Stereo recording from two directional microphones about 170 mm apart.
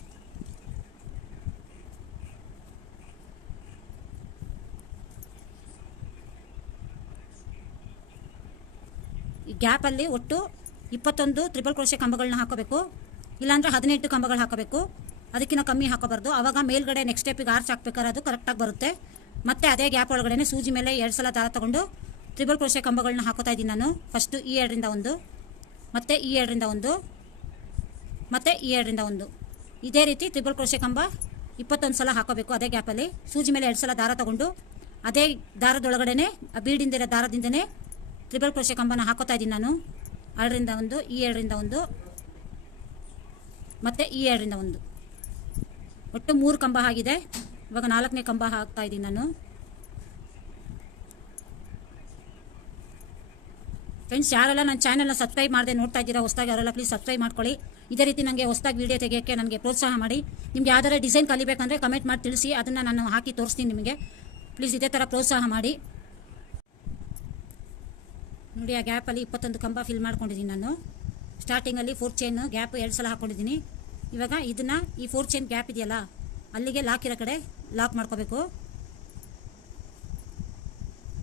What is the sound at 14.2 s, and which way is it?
Speech, 75° left (ahead or behind).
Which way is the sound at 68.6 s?
60° left (ahead or behind).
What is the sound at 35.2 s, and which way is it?
A woman's voice, 55° left (ahead or behind).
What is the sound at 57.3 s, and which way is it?
A woman's voice, 55° left (ahead or behind).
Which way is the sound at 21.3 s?
90° left.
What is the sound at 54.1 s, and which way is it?
Speech, 90° left.